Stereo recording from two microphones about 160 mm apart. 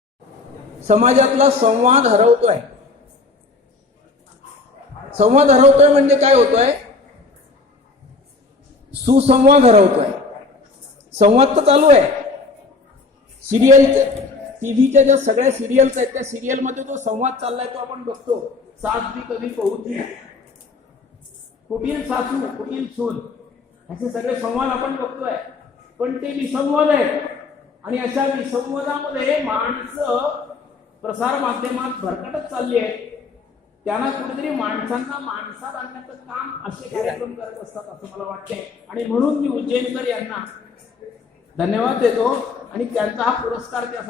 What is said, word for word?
समाजातला संवाद हरवतोय. संवाद हरवतोय म्हणजे काय होतोय? सुसंवाद हरवतोय. संवाद तर चालू आहे. सिरियल टीव्हीच्या ज्या सगळ्या सिरियल्स आहेत त्या सिरियल मध्ये जो संवाद चाललाय तो आपण बघतो. सास भी कभी बहू थी, कुटील सासू कुटील सून, असे सगळे संवाद आपण बघतोय. पण ते विसंवाद आहेत आणि अशा विसंवादामध्ये माणसं प्रसार माध्यमात भरकटत चालली आहेत. त्यांना कुठेतरी माणसांना माणसात आणण्याचं काम असे कार्यक्रम करत असतात असं मला वाटतंय. आणि म्हणून मी उज्जैनकर यांना धन्यवाद देतो आणि त्यांचा हा पुरस्कार त्या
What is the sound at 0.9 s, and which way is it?
A man's voice, 45° right (ahead or behind).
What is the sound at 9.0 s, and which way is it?
A woman's voice, 40° right (ahead or behind).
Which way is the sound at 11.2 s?
40° right (ahead or behind).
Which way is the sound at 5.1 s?
45° right (ahead or behind).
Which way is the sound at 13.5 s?
50° right (ahead or behind).